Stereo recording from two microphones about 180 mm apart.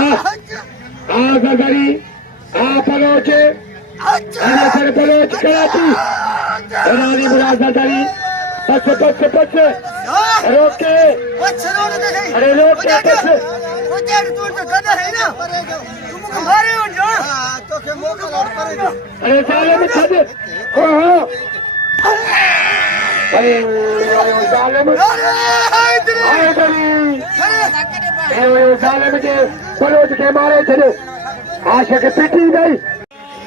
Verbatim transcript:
आगगाडी आफरोचे सरफरोज कराची रानी मुरादारी पछ पछ पछ रोके अरे रोके पछ मुझे तू तो गधा है ना तुम हमारे हो जा तो के मौका लड़ पड़ेगा अरे साले में छद ओ हो अरे साले में अरे गली अरे साले में के फरोज के मारे छद आशा के पिटी गई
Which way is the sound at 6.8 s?
50° left (ahead or behind).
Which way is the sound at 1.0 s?
50° left (ahead or behind).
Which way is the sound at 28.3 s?
30° right (ahead or behind).